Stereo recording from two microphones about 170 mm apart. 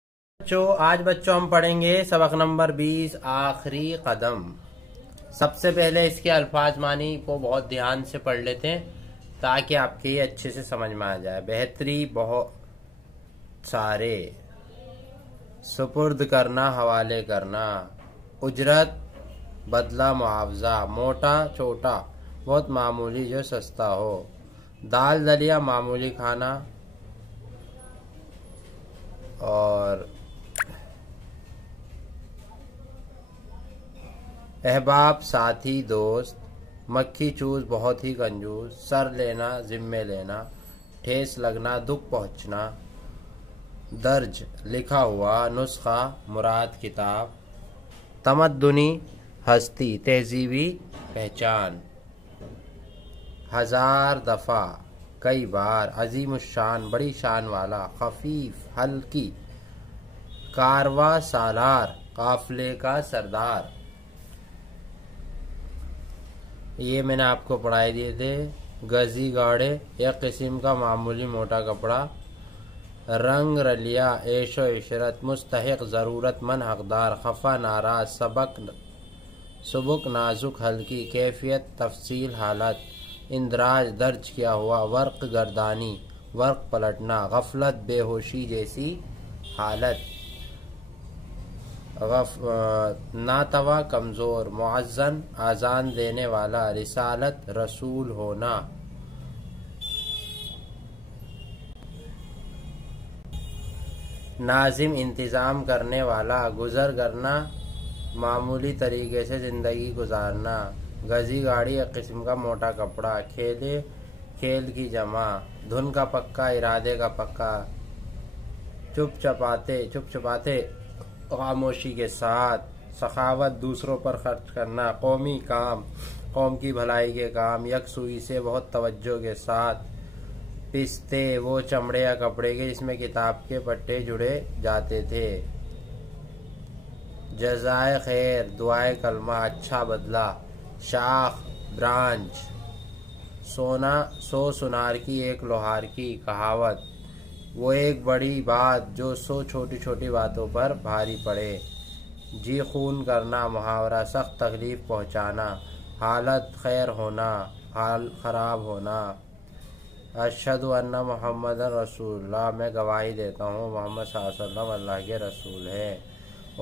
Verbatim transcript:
बच्चों आज बच्चों हम पढ़ेंगे सबक नंबर बीस आखिरी कदम। सबसे पहले इसके अल्फाज मानी को बहुत ध्यान से पढ़ लेते हैं ताकि आपके ये अच्छे से समझ में आ जाए। बेहतरी बहुत सारे, सुपुर्द करना हवाले करना, उजरत बदला मुआवजा, मोटा छोटा बहुत मामूली जो सस्ता हो, दाल दलिया मामूली खाना, और अहबाब साथी दोस्त, मक्खी चूस बहुत ही कंजूस, सर लेना जिम्मे लेना, ठेस लगना दुख पहुंचना, दर्ज लिखा हुआ, नुस्खा मुराद किताब, तमद्दुनी हस्ती तहजीबी पहचान, हजार दफा कई बार, अजीमुशान बड़ी शान वाला, खफीफ हल्की, कारवा सालार काफले का सरदार। ये मैंने आपको पढ़ाई दिए थे। गजी गाड़े एक किस्म का मामूली मोटा कपड़ा, रंग रलिया ऐशो इशरत, मुस्तहिक ज़रूरतमंद हकदार, खफा नाराज, सबक सुबुक नाजुक हल्की, कैफियत तफसील हालत, इंदराज दर्ज किया हुआ, वर्क गर्दानी वर्क पलटना, गफलत बेहोशी जैसी हालत, गफ नातवा कमज़ोर, मुअज़्ज़न आज़ान देने वाला, रिसालत रसूल होना, नाजिम इंतज़ाम करने वाला, गुज़र करना मामूली तरीके से ज़िंदगी गुजारना, गजी गाड़ी एक किस्म का मोटा कपड़ा, खेले खेल की जमा, धुन का पक्का इरादे का पक्का, चुप चपाते चुप चपाते खामोशी के साथ, सखावत दूसरों पर खर्च करना, कौमी काम कौम की भलाई के काम, यकसुई से बहुत तवज्जो के साथ, पिस्ते वो चमड़े या कपड़े के जिसमें किताब के पट्टे जुड़े जाते थे, जज़ाए खैर दुआए कलमा अच्छा बदला, शाख ब्रांच सोना सौ सुनार की एक लोहार की, कहावत वो एक बड़ी बात जो सौ छोटी छोटी बातों पर भारी पड़े, जी खून करना मुहावरा सख्त तकलीफ पहुंचाना, हालत खैर होना हाल ख़राब होना, अशहदु अन्ना मुहम्मदन रसूलुल्लाह मैं गवाही देता हूँ मोहम्मद सल्लल्लाहु अलैहि वसल्लम अल्लाह के रसूल है।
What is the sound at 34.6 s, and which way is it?
Speech, 15° right (ahead or behind).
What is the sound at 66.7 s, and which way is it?
Speech, 25° right (ahead or behind).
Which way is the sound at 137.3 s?
20° right (ahead or behind).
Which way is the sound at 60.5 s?
20° right (ahead or behind).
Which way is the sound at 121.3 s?
5° right (ahead or behind).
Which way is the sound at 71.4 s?
25° right (ahead or behind).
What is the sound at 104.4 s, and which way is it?
Speech, 15° right (ahead or behind).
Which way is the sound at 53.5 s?
20° right (ahead or behind).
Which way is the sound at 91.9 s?
25° right (ahead or behind).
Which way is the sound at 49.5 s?
20° left (ahead or behind).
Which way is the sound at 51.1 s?
35° right (ahead or behind).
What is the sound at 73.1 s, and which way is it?
Speech, 25° right (ahead or behind).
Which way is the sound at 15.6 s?
15° right (ahead or behind).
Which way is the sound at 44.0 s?
20° right (ahead or behind).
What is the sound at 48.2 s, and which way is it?
A man's voice, 15° right (ahead or behind).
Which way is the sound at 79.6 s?
25° right (ahead or behind).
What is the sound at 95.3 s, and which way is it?
Speech, 25° right (ahead or behind).